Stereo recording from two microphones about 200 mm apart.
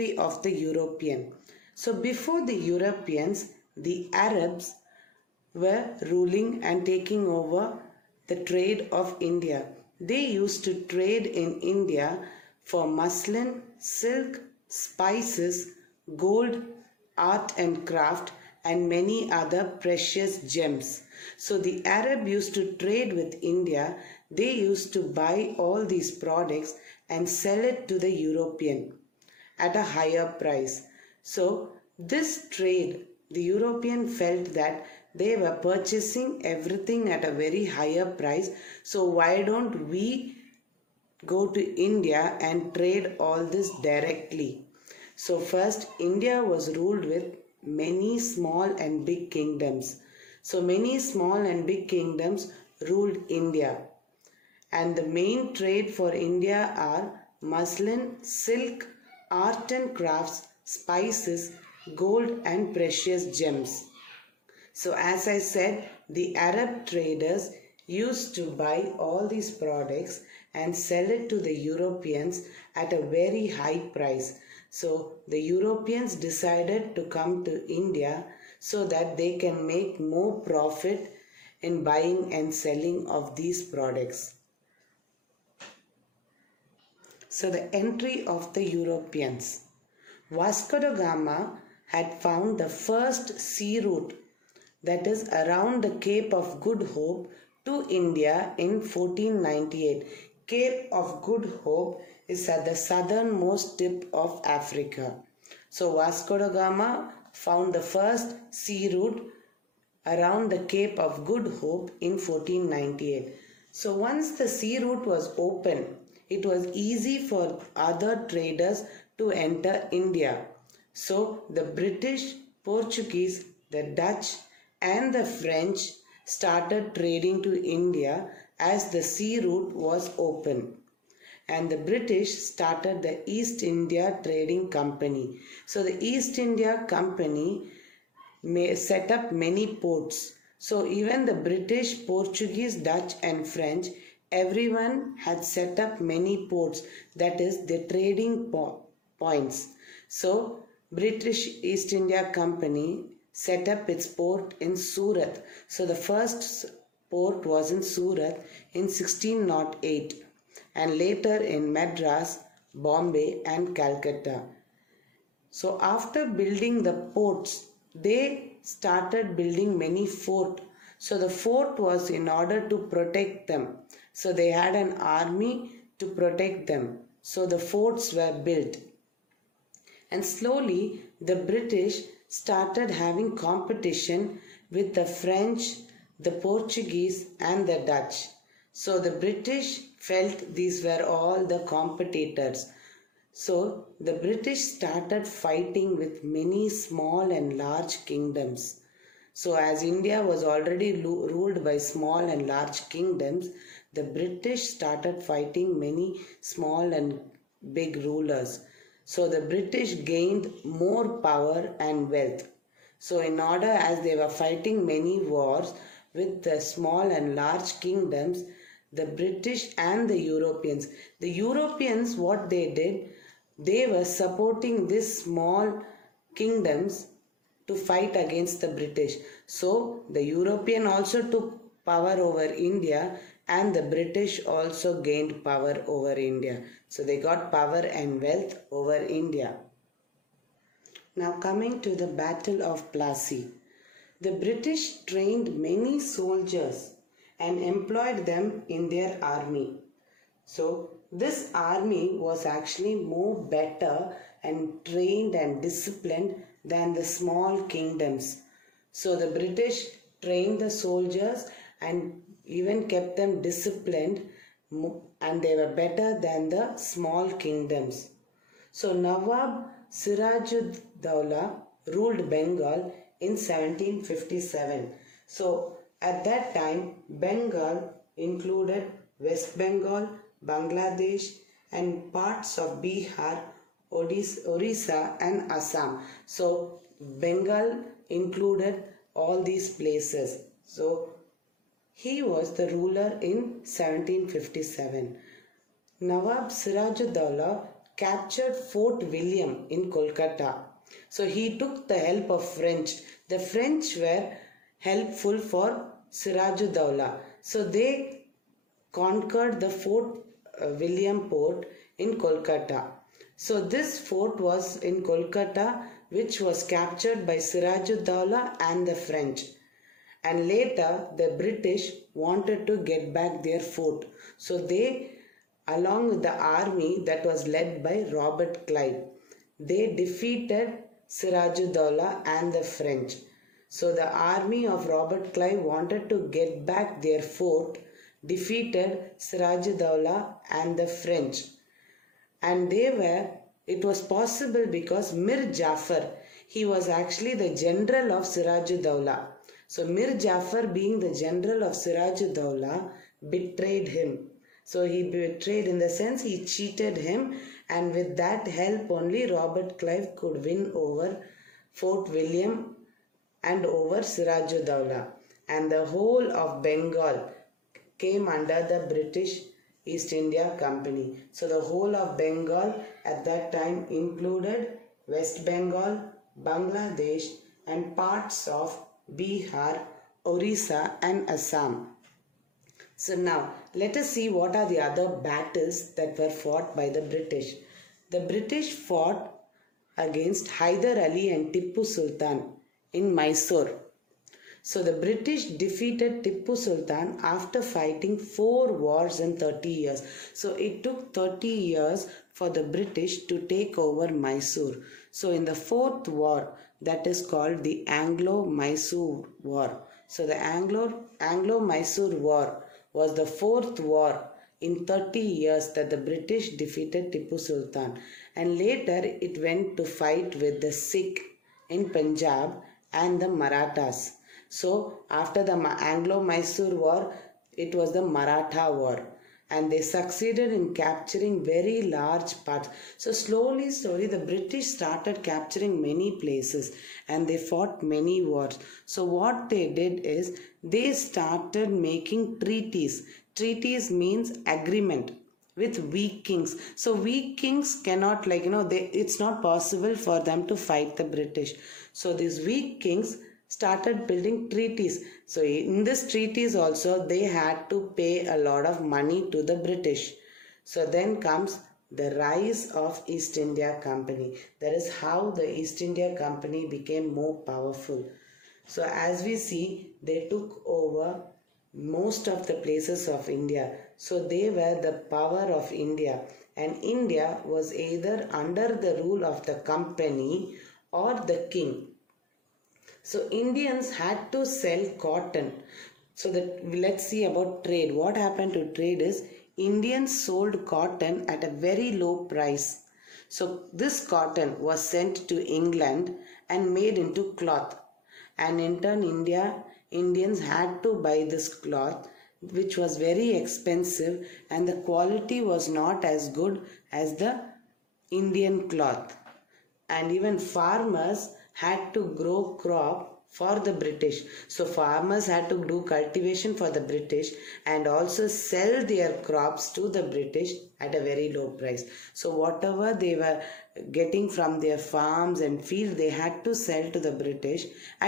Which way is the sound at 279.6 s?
55° left (ahead or behind).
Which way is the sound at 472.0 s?
50° left (ahead or behind).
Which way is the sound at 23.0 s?
45° left (ahead or behind).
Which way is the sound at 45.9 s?
50° left (ahead or behind).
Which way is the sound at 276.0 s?
50° left (ahead or behind).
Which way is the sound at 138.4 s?
50° left (ahead or behind).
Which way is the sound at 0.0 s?
45° left (ahead or behind).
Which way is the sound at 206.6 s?
50° left (ahead or behind).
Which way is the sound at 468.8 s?
50° left (ahead or behind).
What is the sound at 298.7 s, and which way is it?
Speech, 50° left (ahead or behind).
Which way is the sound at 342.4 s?
50° left (ahead or behind).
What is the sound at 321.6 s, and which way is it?
Speech, 50° left (ahead or behind).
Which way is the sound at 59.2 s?
50° left (ahead or behind).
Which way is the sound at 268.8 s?
50° left (ahead or behind).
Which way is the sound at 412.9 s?
50° left (ahead or behind).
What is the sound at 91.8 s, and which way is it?
Speech, 50° left (ahead or behind).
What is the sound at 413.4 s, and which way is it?
Speech, 50° left (ahead or behind).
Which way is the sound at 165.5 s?
50° left (ahead or behind).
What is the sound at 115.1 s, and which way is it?
Speech, 50° left (ahead or behind).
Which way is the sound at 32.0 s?
50° left (ahead or behind).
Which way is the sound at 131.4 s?
50° left (ahead or behind).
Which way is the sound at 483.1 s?
50° left (ahead or behind).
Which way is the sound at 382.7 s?
50° left (ahead or behind).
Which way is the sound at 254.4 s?
50° left (ahead or behind).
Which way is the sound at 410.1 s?
50° left (ahead or behind).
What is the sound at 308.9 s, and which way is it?
A woman's voice, 50° left (ahead or behind).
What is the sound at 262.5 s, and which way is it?
Speech, 50° left (ahead or behind).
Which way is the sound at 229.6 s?
50° left (ahead or behind).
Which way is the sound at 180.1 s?
50° left (ahead or behind).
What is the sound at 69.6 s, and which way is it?
Speech, 50° left (ahead or behind).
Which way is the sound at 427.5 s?
50° left (ahead or behind).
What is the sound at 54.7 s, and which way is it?
A woman's voice, 50° left (ahead or behind).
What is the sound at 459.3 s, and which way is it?
Speech, 50° left (ahead or behind).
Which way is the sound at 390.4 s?
50° left (ahead or behind).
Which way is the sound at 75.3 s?
50° left (ahead or behind).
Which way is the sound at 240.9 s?
45° left (ahead or behind).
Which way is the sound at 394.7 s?
50° left (ahead or behind).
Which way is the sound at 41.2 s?
45° left (ahead or behind).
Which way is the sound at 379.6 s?
55° left (ahead or behind).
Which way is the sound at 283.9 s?
50° left (ahead or behind).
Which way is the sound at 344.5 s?
50° left (ahead or behind).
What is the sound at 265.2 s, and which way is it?
Speech, 50° left (ahead or behind).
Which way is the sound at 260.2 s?
50° left (ahead or behind).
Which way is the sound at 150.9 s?
50° left (ahead or behind).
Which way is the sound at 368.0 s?
50° left (ahead or behind).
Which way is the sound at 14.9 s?
45° left (ahead or behind).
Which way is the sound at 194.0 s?
50° left (ahead or behind).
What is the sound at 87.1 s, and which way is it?
Speech, 45° left (ahead or behind).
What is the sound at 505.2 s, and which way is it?
Speech, 45° left (ahead or behind).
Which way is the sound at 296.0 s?
50° left (ahead or behind).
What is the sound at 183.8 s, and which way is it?
Speech, 50° left (ahead or behind).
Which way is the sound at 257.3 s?
50° left (ahead or behind).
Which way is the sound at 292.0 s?
50° left (ahead or behind).